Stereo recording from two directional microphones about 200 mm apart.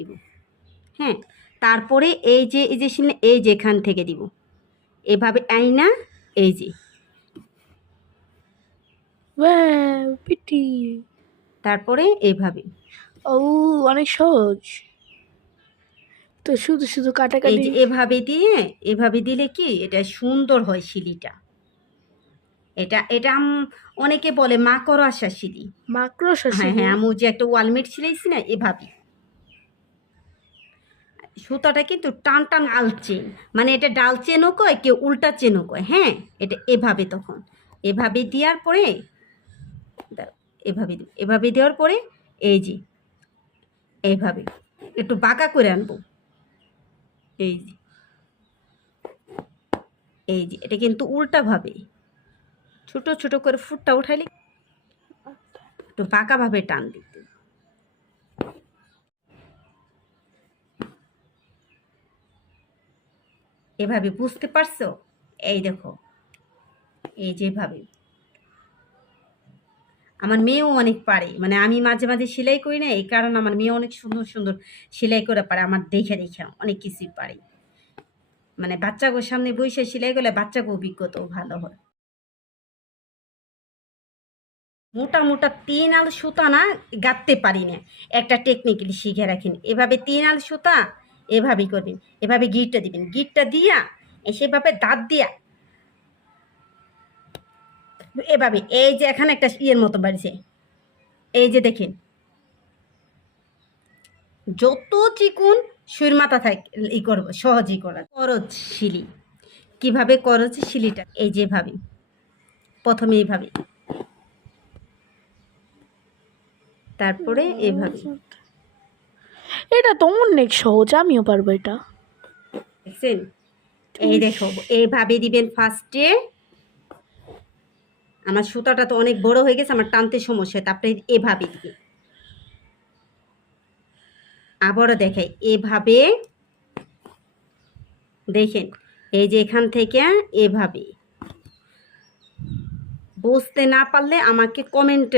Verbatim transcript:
দিব, হ্যাঁ। তারপরে এই যে এই যে এই যে এখান থেকে দিব, এভাবে আইনা এই যে পিটি, তারপরে এইভাবে। ও অনেক সহজ তো, শুধু শুধু কাটাকাটি এভাবে দিয়ে এভাবে দিলে কি এটা সুন্দর হয় শিলিটা। এটা এটা অনেকে বলে মাকড়সা শিলি, মাকড়সা। হ্যাঁ হ্যাঁ, আমি যে একটা ওয়ালমেট সিলাইছি না, এভাবে সুতাটা কিন্তু টান টান আলচেন, মানে এটা ডাল চেনও কয়, কেউ উল্টা চেনও কয়, হ্যাঁ। এটা এভাবে তখন এভাবে দেওয়ার পরে এভাবে এভাবে দেওয়ার পরে এই যে এইভাবে একটু বাঁকা করে আনবো, এই যে এই যে এটা কিন্তু উল্টাভাবে ছোট ছোট করে ফুটটা উঠাইলে একটু বাঁকাভাবে টান দিতে। এভাবে বুঝতে পারছো? এই দেখো, এই যেভাবে আমার মেয়েও অনেক পারে, মানে আমি মাঝে মাঝে সেলাই করি না, এই কারণে আমার মেয়ে অনেক সুন্দর সুন্দর সেলাই করে পারে, আমার দেখে দেখে অনেক কিছুই পারে। মানে বাচ্চাগুলোর সামনে বসে সেলাই করলে বাচ্চাকে অভিজ্ঞতাও ভালো হয়। মোটা মোটা তিন আল সুতা না গাঁথতে পারি না, একটা টেকনিক্যালি শিখে রাখেন। এভাবে তিন আল সুতা এভাবেই করবেন, এভাবে গিটটা দিবেন, গিটটা দিয়া সেভাবে দাঁত দিয়া এভাবে, এই যে এখানে একটা ইয়ের মতো বাড়িছে, এই যে দেখেন যত চিকুন সুর মাথা থাকে ই করবো, সহজেই করা। করজ শিলি কিভাবে করজ শিলিটা, এই যেভাবে প্রথমে এইভাবে, তারপরে এভাবে। এটা তো অনেক সহজ, আমিও পারবো এটা, দেখছেন? এই দেখো এইভাবে দিবেন ফার্স্টে। আমার সুতাটা তো অনেক বড় হয়ে গেছে, আমার টানতে সমস্যা হয়, তারপরে এভাবে দিবে। আবারও দেখাই, এভাবে দেখেন, এই যে এখান থেকে এভাবে। বুঝতে না পারলে আমাকে কমেন্টে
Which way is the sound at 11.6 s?
55° left (ahead or behind).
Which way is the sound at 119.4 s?
40° right (ahead or behind).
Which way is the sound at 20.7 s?
60° left (ahead or behind).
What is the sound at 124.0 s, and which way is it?
A woman's voice, 55° left (ahead or behind).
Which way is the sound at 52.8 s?
60° left (ahead or behind).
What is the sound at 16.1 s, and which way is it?
Speech, 40° right (ahead or behind).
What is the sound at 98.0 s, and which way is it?
Speech, 60° left (ahead or behind).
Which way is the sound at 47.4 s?
55° left (ahead or behind).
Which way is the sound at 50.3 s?
60° left (ahead or behind).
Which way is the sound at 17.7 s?
60° left (ahead or behind).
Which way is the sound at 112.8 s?
55° left (ahead or behind).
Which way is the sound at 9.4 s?
40° right (ahead or behind).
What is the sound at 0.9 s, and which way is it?
Speech, 60° left (ahead or behind).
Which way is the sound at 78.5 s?
55° left (ahead or behind).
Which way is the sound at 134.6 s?
55° left (ahead or behind).